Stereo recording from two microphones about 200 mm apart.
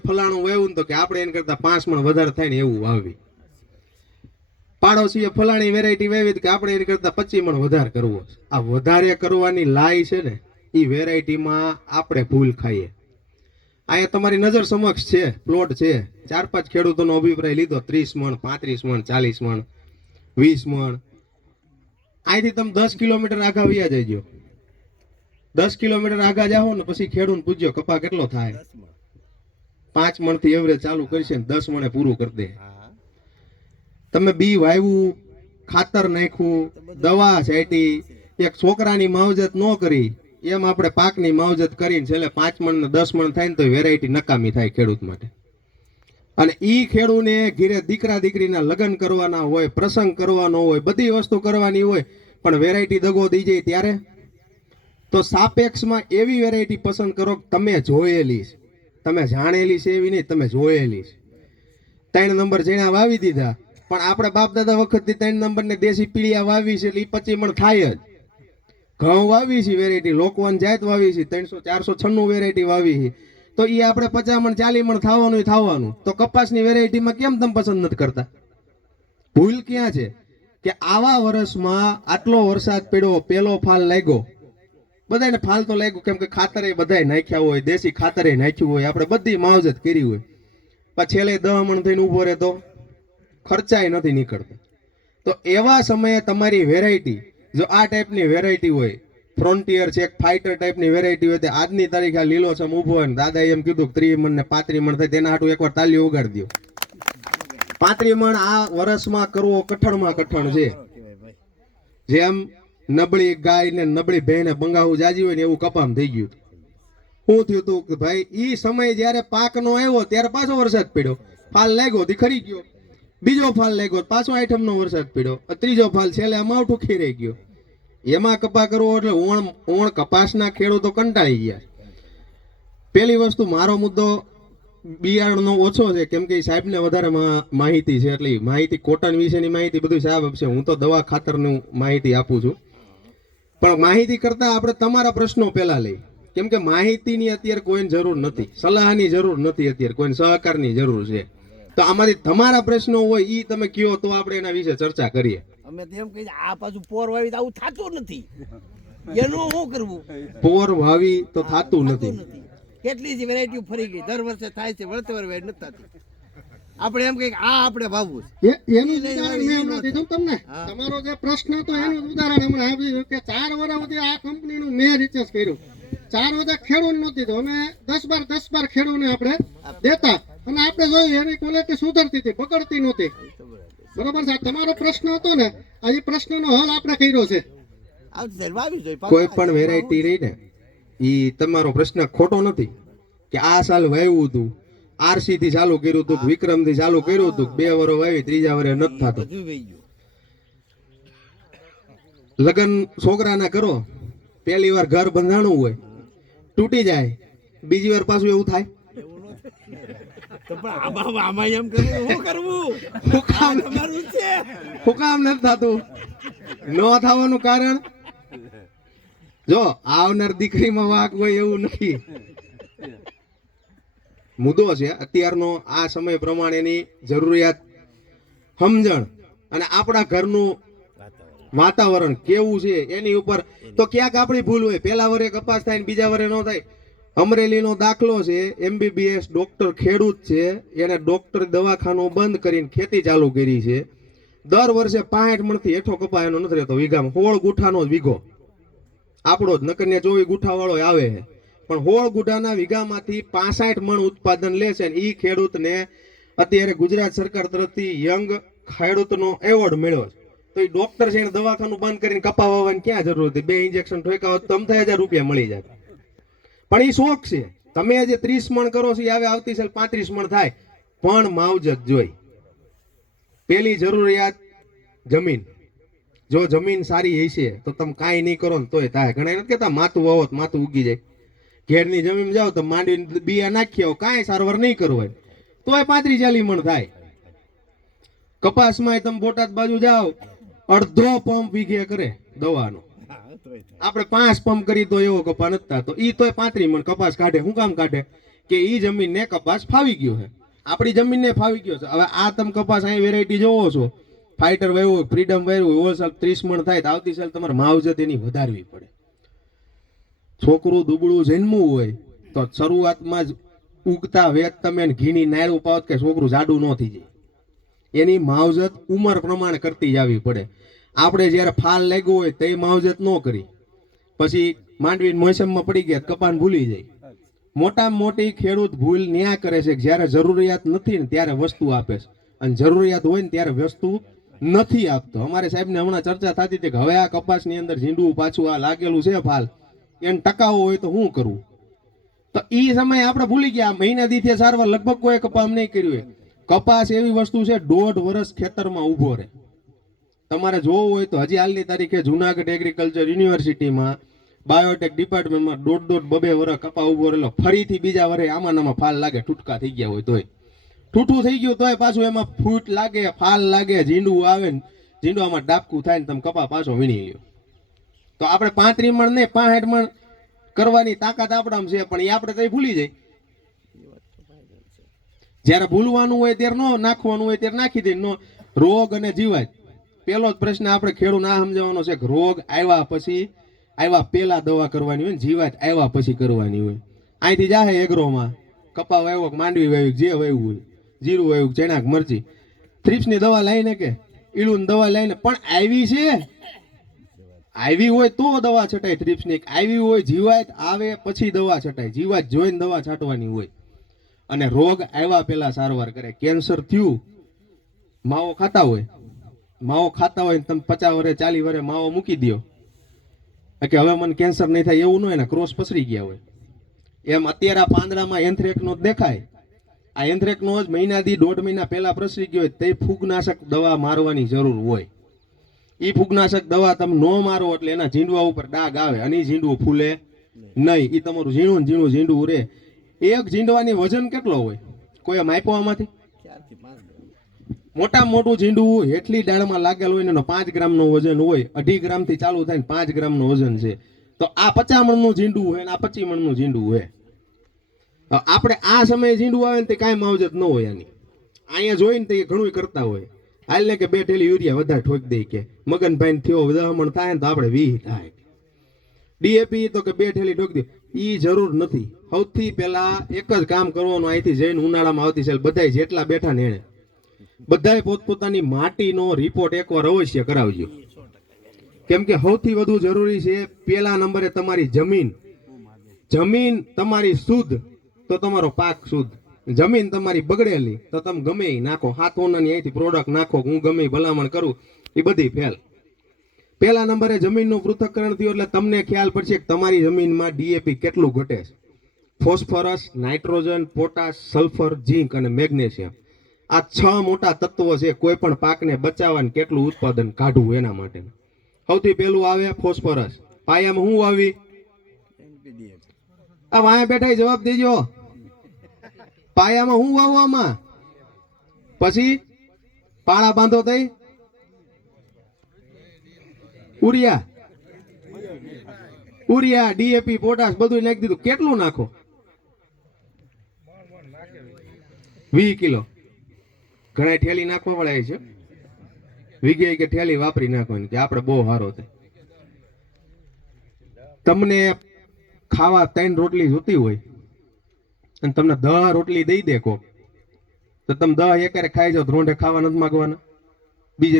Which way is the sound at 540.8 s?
55° left (ahead or behind).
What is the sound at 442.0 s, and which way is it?
A man's voice, 50° left (ahead or behind).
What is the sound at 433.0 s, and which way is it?
A man's voice, 50° left (ahead or behind).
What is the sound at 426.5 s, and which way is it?
A man's voice, 50° left (ahead or behind).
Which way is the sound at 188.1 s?
25° right (ahead or behind).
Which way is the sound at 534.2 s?
60° left (ahead or behind).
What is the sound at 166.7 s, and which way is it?
A man's voice, 25° right (ahead or behind).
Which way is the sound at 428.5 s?
50° left (ahead or behind).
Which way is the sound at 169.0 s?
20° right (ahead or behind).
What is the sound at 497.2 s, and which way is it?
Speech, 50° left (ahead or behind).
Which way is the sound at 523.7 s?
50° right (ahead or behind).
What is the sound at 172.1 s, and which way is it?
Speech, 55° left (ahead or behind).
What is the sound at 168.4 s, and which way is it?
Speech, 55° left (ahead or behind).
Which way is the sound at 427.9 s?
30° right (ahead or behind).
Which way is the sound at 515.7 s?
55° right (ahead or behind).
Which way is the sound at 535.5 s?
55° left (ahead or behind).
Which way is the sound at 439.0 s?
50° left (ahead or behind).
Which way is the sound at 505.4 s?
35° right (ahead or behind).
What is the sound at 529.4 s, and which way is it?
A man's voice, 55° left (ahead or behind).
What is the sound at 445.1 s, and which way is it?
Speech, 30° right (ahead or behind).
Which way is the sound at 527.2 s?
55° left (ahead or behind).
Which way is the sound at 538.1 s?
55° left (ahead or behind).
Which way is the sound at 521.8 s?
45° left (ahead or behind).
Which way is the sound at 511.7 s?
50° left (ahead or behind).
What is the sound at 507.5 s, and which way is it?
A man's voice, 50° left (ahead or behind).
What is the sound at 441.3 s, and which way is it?
Speech, 30° right (ahead or behind).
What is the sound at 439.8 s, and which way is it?
Speech, 25° right (ahead or behind).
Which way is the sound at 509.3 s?
50° left (ahead or behind).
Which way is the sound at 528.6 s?
55° right (ahead or behind).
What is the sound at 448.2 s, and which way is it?
A man's voice, 50° left (ahead or behind).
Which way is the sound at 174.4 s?
55° left (ahead or behind).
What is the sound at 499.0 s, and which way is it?
Speech, 45° right (ahead or behind).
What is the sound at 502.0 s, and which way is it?
Speech, 45° right (ahead or behind).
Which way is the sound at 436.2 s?
30° right (ahead or behind).